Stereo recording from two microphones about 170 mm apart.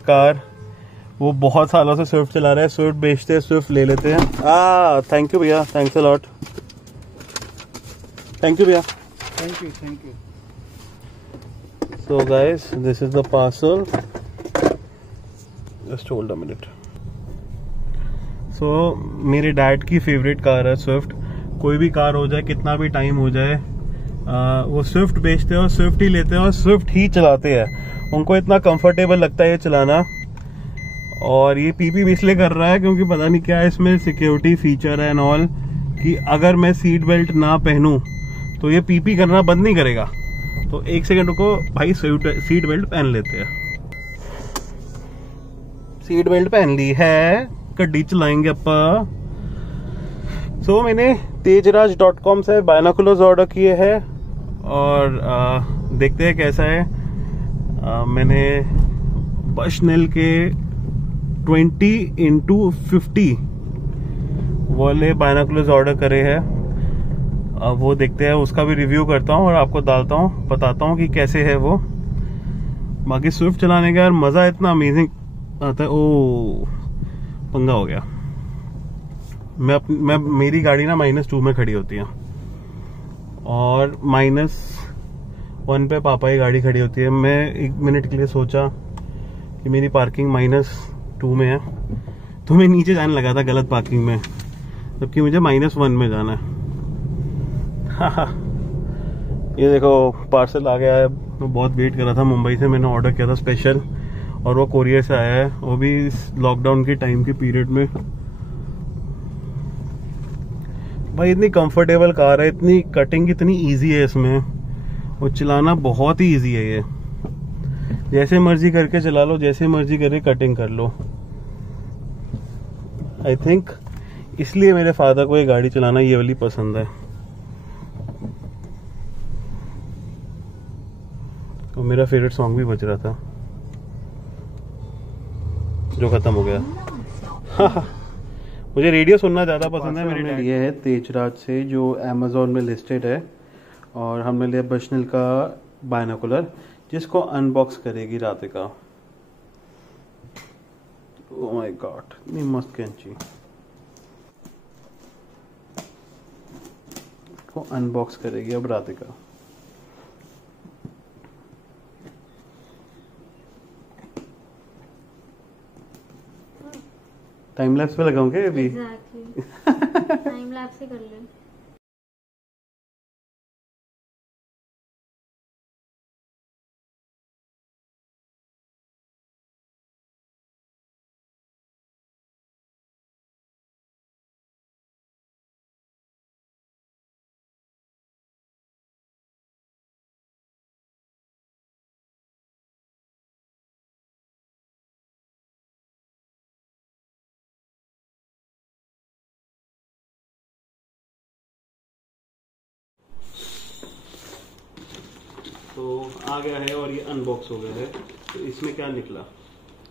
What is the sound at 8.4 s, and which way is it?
Speech, 25° right (ahead or behind).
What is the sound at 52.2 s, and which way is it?
Speech, 15° left (ahead or behind).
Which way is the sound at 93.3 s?
5° left (ahead or behind).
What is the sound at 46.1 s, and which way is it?
Speech, centre (ahead or behind).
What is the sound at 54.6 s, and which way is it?
Speech, centre (ahead or behind).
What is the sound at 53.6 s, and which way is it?
Speech, 10° left (ahead or behind).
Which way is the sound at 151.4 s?
Centre (ahead or behind).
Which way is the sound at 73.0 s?
Centre (ahead or behind).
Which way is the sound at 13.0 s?
20° right (ahead or behind).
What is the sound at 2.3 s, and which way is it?
Speech, 35° right (ahead or behind).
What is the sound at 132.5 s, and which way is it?
Speech, 15° right (ahead or behind).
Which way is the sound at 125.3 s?
40° right (ahead or behind).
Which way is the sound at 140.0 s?
Centre (ahead or behind).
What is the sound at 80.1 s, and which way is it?
Speech, 20° right (ahead or behind).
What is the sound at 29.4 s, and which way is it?
Speech, 15° right (ahead or behind).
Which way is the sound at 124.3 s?
10° right (ahead or behind).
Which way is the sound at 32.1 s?
Centre (ahead or behind).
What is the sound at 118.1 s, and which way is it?
A man's voice, 10° right (ahead or behind).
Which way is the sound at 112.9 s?
Centre (ahead or behind).